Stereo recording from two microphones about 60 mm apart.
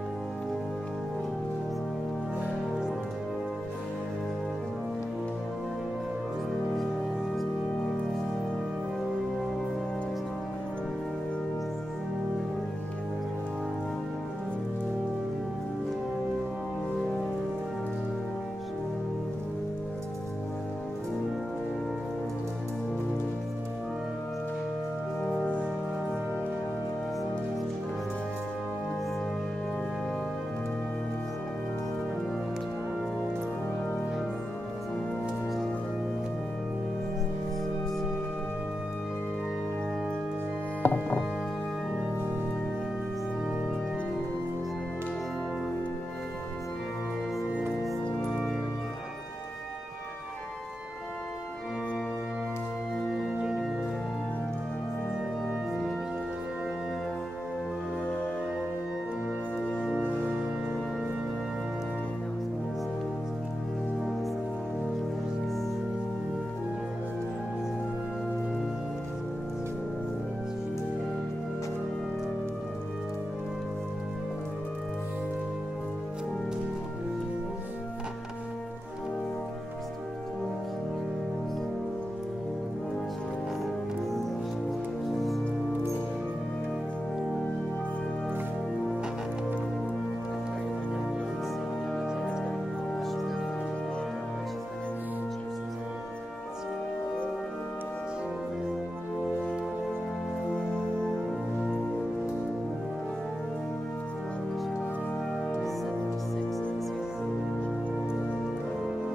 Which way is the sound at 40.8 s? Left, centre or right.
Left.